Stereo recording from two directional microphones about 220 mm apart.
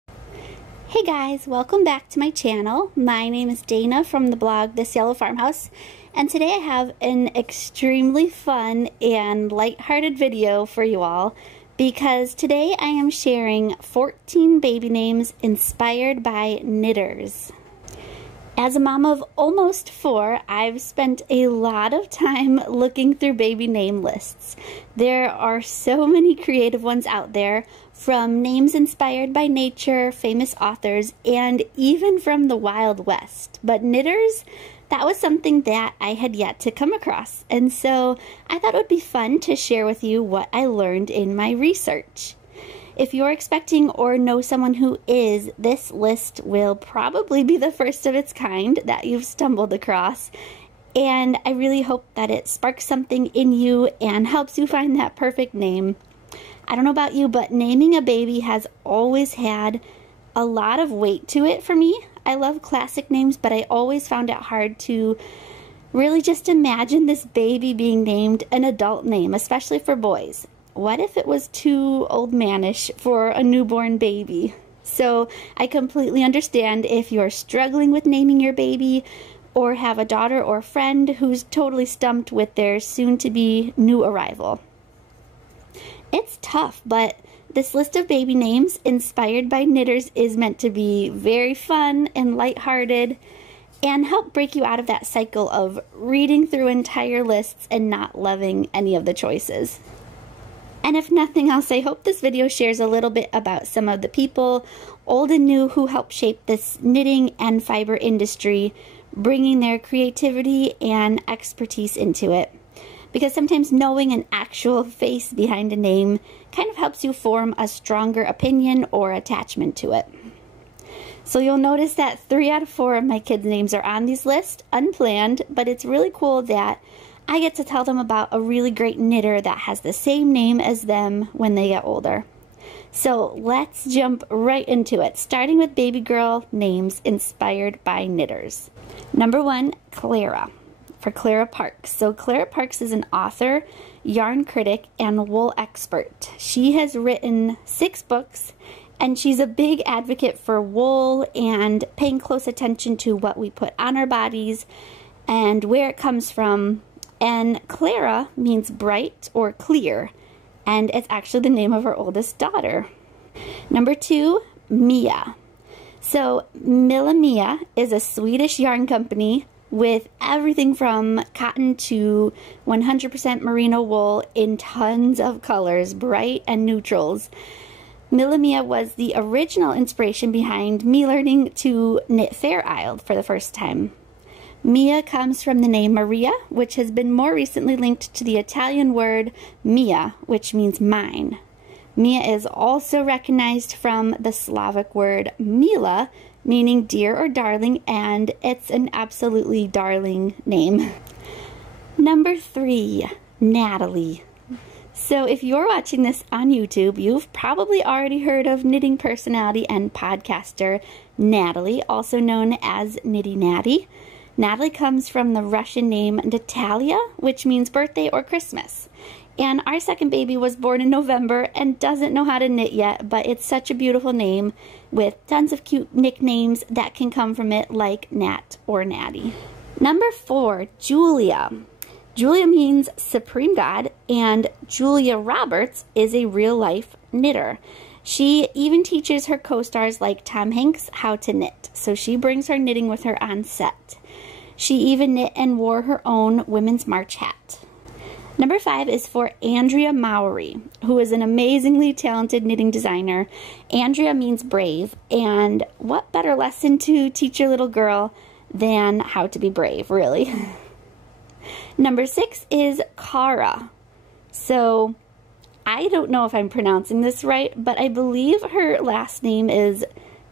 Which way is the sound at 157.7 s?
25° right (ahead or behind).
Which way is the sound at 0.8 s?
30° right (ahead or behind).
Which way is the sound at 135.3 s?
30° right (ahead or behind).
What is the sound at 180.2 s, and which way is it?
A woman's voice, 30° right (ahead or behind).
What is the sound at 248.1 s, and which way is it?
Speech, 25° right (ahead or behind).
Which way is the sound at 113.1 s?
30° right (ahead or behind).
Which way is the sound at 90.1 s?
30° right (ahead or behind).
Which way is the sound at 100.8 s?
25° right (ahead or behind).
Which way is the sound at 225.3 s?
25° right (ahead or behind).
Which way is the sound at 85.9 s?
30° right (ahead or behind).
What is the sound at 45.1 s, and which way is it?
A woman's voice, 35° right (ahead or behind).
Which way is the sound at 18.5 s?
25° right (ahead or behind).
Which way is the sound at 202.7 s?
30° right (ahead or behind).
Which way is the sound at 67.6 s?
30° right (ahead or behind).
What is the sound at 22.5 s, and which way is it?
A woman's voice, 25° right (ahead or behind).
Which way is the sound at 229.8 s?
25° right (ahead or behind).